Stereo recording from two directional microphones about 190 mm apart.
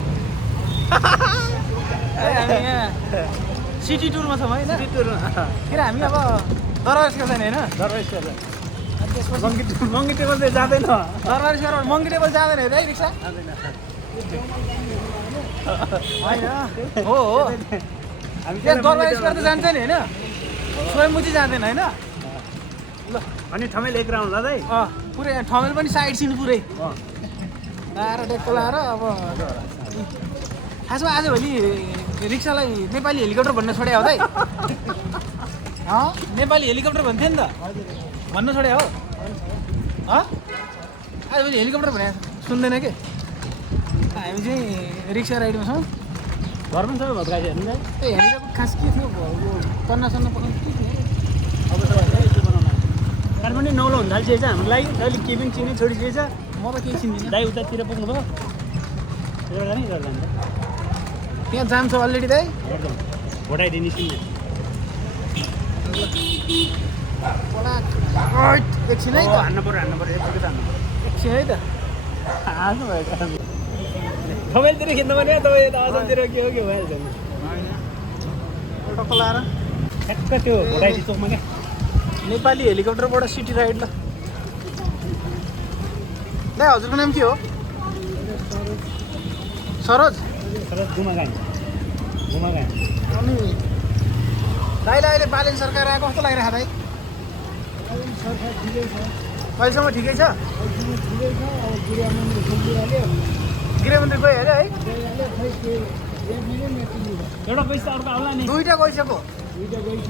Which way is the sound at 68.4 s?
20° right (ahead or behind).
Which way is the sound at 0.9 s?
5° left (ahead or behind).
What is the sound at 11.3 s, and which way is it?
Speech, 5° right (ahead or behind).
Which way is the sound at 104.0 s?
10° right (ahead or behind).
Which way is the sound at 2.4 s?
5° right (ahead or behind).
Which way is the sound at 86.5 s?
15° right (ahead or behind).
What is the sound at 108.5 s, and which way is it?
Speech, 15° right (ahead or behind).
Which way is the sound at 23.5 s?
10° left (ahead or behind).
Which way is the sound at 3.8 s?
Centre (ahead or behind).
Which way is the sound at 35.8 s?
20° right (ahead or behind).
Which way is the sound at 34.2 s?
10° left (ahead or behind).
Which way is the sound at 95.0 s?
15° right (ahead or behind).